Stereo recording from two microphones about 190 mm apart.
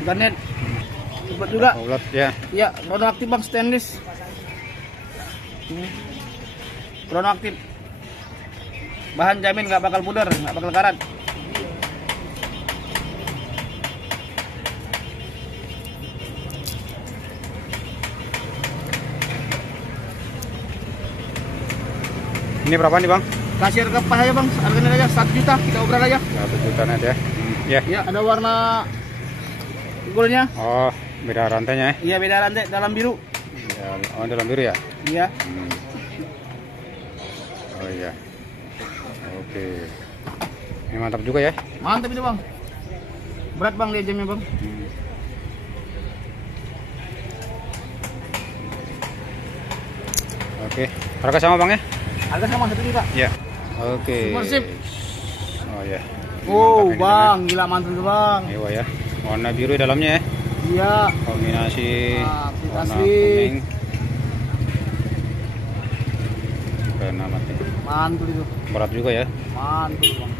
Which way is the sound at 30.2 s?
5° left (ahead or behind).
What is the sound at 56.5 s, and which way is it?
Speech, centre (ahead or behind).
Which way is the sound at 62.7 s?
20° left (ahead or behind).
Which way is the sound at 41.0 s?
Centre (ahead or behind).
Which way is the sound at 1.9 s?
Centre (ahead or behind).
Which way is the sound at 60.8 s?
20° left (ahead or behind).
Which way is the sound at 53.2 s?
5° right (ahead or behind).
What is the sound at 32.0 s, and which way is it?
Speech, 15° left (ahead or behind).